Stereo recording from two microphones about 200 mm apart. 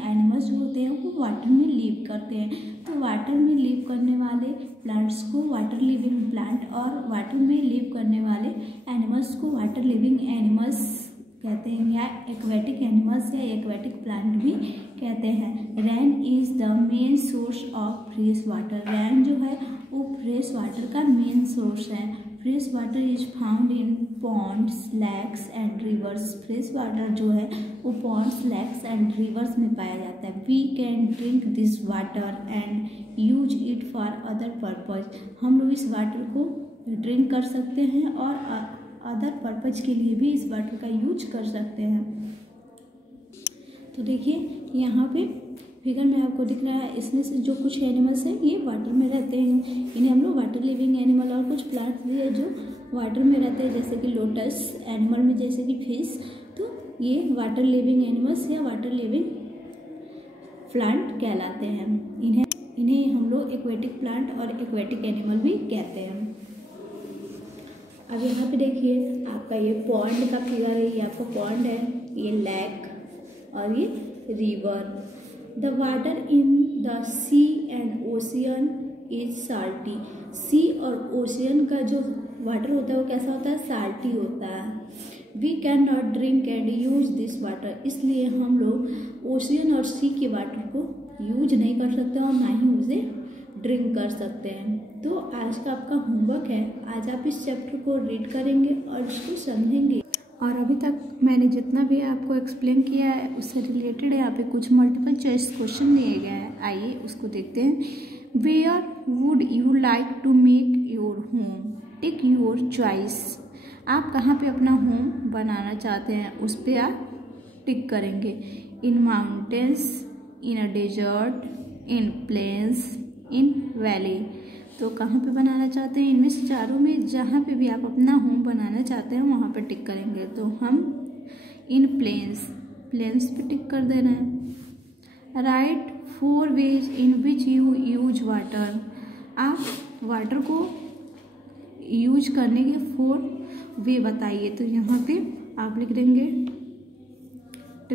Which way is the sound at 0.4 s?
30° right (ahead or behind).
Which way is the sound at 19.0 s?
30° right (ahead or behind).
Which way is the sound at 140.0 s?
50° right (ahead or behind).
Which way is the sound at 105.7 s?
50° right (ahead or behind).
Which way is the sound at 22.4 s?
30° right (ahead or behind).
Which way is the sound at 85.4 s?
40° right (ahead or behind).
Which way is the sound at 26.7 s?
30° right (ahead or behind).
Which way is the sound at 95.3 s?
35° right (ahead or behind).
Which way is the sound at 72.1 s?
35° right (ahead or behind).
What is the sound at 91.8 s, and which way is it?
A woman's voice, 40° right (ahead or behind).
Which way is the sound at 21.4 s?
30° right (ahead or behind).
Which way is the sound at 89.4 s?
40° right (ahead or behind).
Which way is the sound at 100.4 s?
50° right (ahead or behind).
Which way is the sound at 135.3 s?
50° right (ahead or behind).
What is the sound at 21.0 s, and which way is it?
A woman's voice, 25° right (ahead or behind).